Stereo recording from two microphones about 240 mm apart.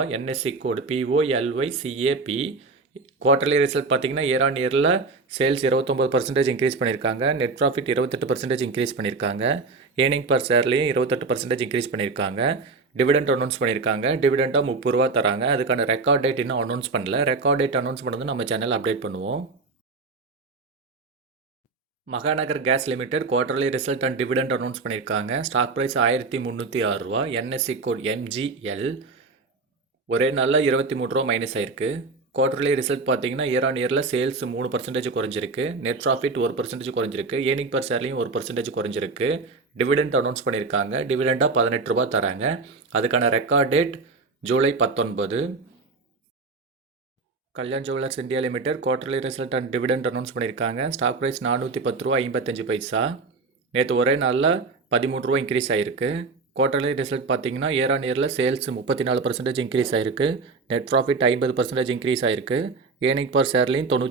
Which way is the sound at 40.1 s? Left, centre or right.
Right.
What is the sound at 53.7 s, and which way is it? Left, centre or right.
Speech, right.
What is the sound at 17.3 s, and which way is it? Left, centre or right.
Speech, right.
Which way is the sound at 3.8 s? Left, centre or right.
Right.